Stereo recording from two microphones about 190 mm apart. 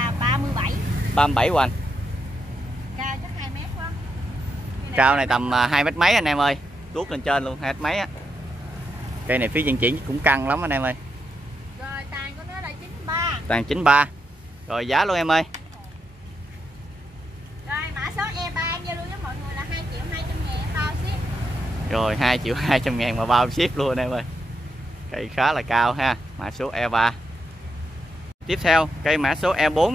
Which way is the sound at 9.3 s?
10° right (ahead or behind).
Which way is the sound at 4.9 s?
5° right (ahead or behind).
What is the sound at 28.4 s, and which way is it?
Speech, centre (ahead or behind).